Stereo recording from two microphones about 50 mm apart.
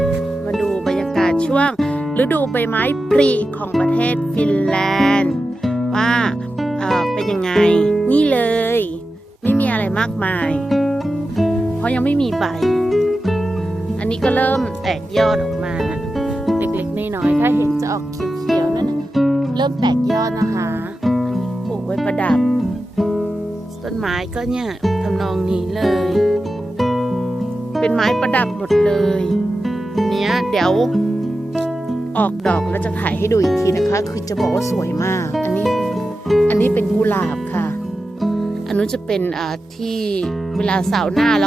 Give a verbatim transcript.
มาดูบรรยากาศช่วงฤดูใบไม้ผลิของประเทศฟินแลนด์ว่าเอ่อเป็นยังไงนี่เลยไม่มีอะไรมากมายเพราะยังไม่มีใบอันนี้ก็เริ่มแตกยอดออกมาเล็กๆน้อยๆถ้าเห็นจะออกเขียวๆนั่นนะเริ่มแตกยอดนะคะอันนี้ปลูกไว้ประดับต้นไม้ก็เนี่ยทำนองนี้เลยเป็นไม้ประดับหมดเลยเนี้ยเดี๋ยวออกดอกแล้วจะถ่ายให้ดูอีกทีนะคะคือจะบอกว่าสวยมากอันนี้อันนี้เป็นกุหลาบค่ะอันนู้นจะเป็นอ่าที่เวลาเสาร์หน้า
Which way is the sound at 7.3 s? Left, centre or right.
Centre.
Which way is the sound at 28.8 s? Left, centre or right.
Centre.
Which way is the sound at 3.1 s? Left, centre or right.
Left.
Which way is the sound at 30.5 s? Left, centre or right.
Centre.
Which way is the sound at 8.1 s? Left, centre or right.
Left.